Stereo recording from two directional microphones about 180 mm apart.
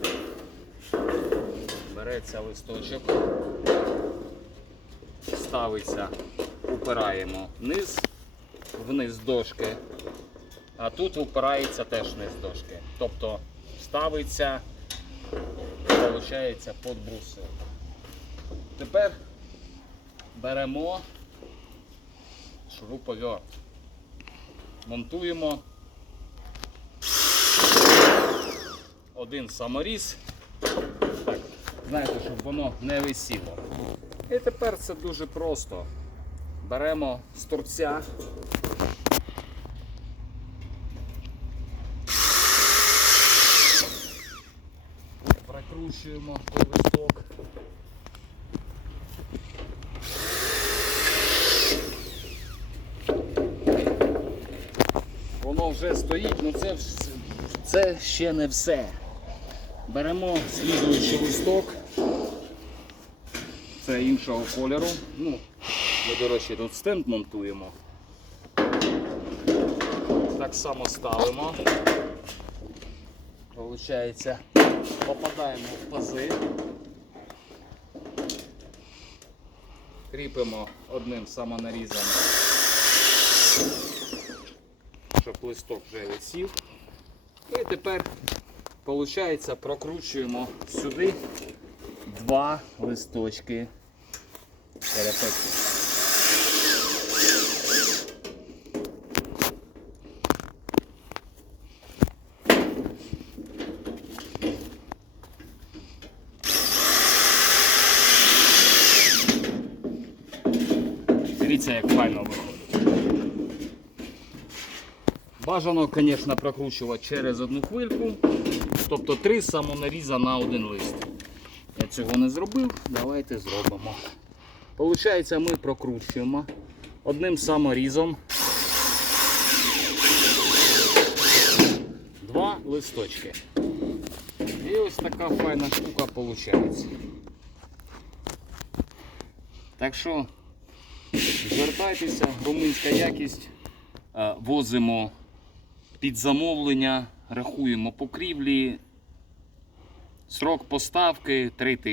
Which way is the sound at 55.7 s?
10° right (ahead or behind).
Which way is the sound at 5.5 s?
5° right (ahead or behind).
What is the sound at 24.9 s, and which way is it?
Speech, 25° right (ahead or behind).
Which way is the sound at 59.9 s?
Centre (ahead or behind).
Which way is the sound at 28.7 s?
5° left (ahead or behind).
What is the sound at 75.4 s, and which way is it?
Speech, 15° right (ahead or behind).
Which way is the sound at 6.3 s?
10° right (ahead or behind).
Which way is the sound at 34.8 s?
10° left (ahead or behind).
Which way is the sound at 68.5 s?
5° right (ahead or behind).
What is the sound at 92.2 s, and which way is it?
Speech, 10° left (ahead or behind).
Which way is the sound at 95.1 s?
10° right (ahead or behind).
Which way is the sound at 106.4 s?
15° right (ahead or behind).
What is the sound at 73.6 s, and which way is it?
Speech, 15° left (ahead or behind).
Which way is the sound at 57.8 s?
5° right (ahead or behind).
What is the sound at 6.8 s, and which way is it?
Speech, 5° left (ahead or behind).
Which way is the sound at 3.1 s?
10° right (ahead or behind).